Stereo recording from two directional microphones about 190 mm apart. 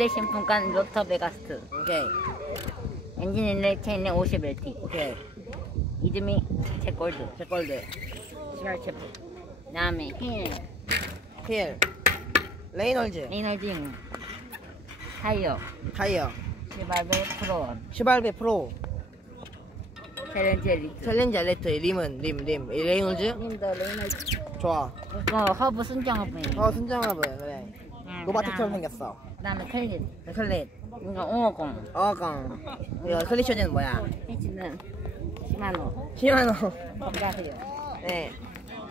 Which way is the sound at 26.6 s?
5° left (ahead or behind).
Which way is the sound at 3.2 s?
5° left (ahead or behind).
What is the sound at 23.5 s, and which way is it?
A man's voice, 15° left (ahead or behind).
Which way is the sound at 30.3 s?
10° left (ahead or behind).